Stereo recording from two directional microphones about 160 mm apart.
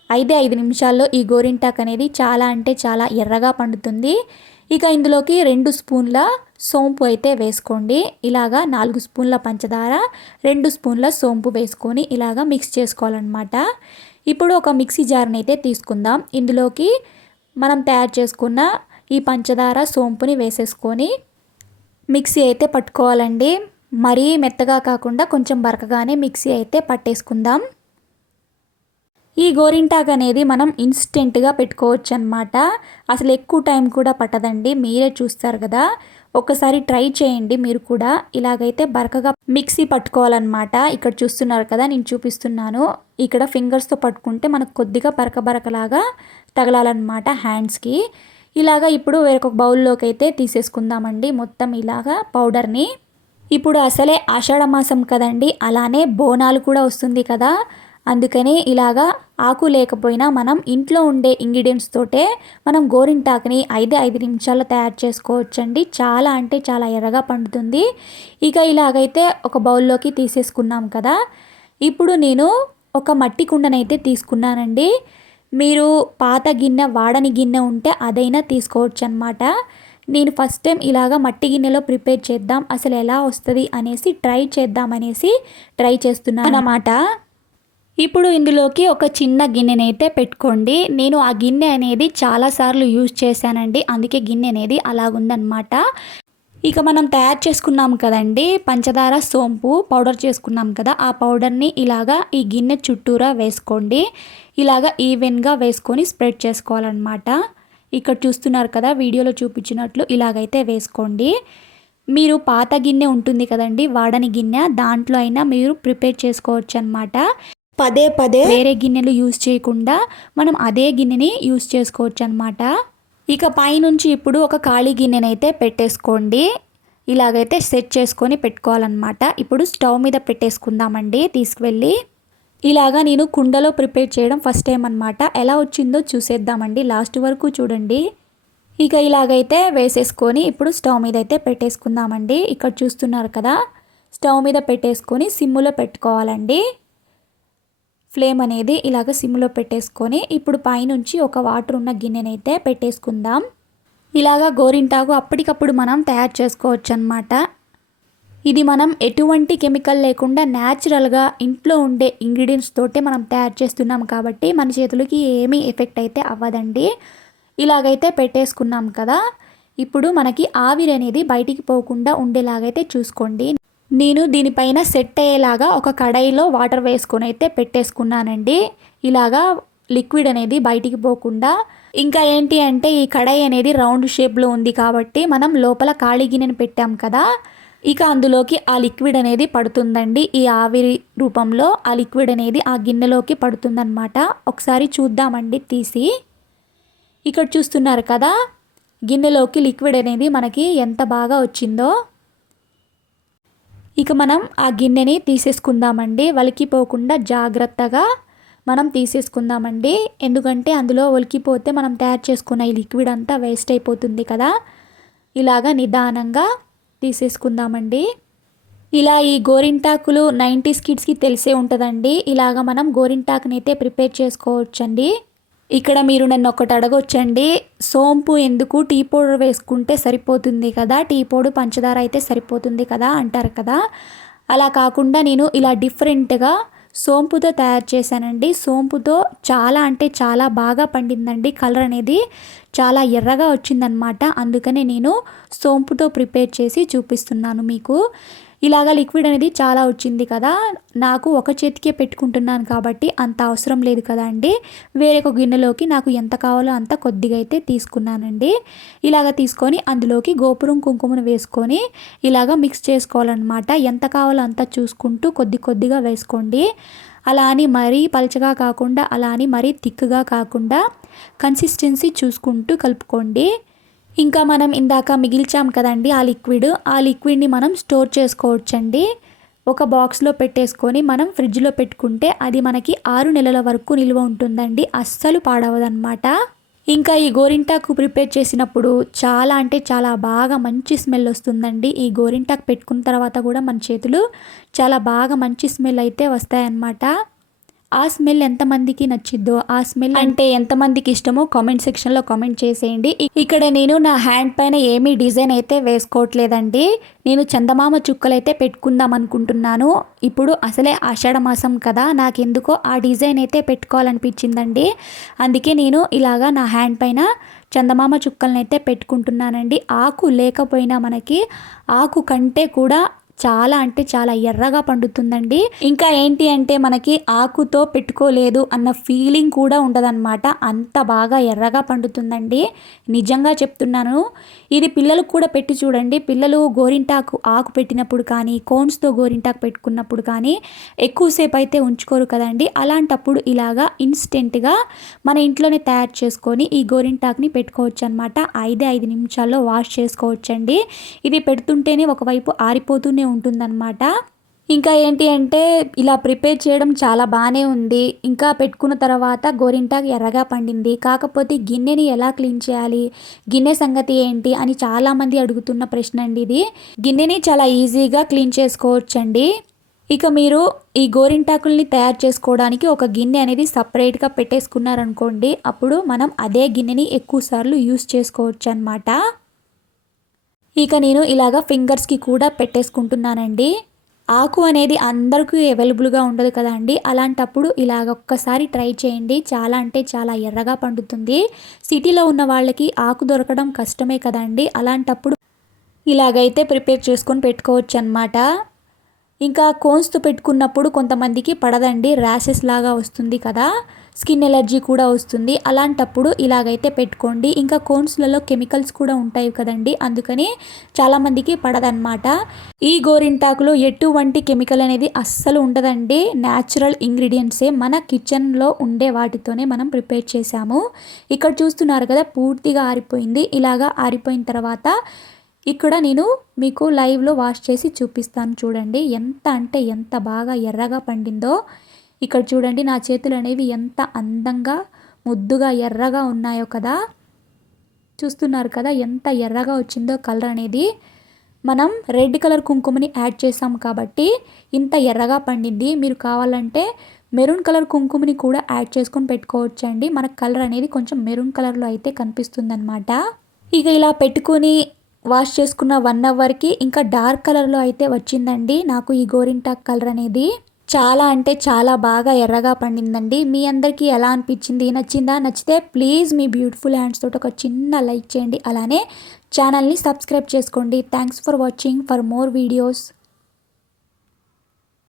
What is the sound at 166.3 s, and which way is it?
A woman's voice, 35° left (ahead or behind).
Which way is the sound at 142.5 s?
35° left (ahead or behind).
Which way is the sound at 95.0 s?
40° left (ahead or behind).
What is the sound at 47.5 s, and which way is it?
A woman's voice, 30° left (ahead or behind).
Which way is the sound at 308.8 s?
45° left (ahead or behind).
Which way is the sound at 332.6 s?
35° left (ahead or behind).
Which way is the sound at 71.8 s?
30° left (ahead or behind).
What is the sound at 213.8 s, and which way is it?
A woman's voice, 35° left (ahead or behind).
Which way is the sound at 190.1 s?
35° left (ahead or behind).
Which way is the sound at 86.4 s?
40° left (ahead or behind).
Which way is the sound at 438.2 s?
25° left (ahead or behind).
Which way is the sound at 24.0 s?
35° left (ahead or behind).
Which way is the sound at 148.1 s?
35° left (ahead or behind).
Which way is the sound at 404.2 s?
35° left (ahead or behind).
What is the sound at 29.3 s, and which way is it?
A woman's voice, 35° left (ahead or behind).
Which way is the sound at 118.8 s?
40° left (ahead or behind).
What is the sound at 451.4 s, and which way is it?
A woman's voice, 25° left (ahead or behind).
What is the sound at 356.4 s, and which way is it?
Speech, 30° left (ahead or behind).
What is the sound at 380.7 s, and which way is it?
A woman's voice, 35° left (ahead or behind).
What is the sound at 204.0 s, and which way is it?
A woman's voice, 40° left (ahead or behind).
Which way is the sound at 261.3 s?
40° left (ahead or behind).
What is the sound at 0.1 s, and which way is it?
A woman's voice, 40° left (ahead or behind).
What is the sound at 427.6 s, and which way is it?
Speech, 25° left (ahead or behind).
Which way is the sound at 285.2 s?
45° left (ahead or behind).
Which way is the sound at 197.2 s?
30° left (ahead or behind).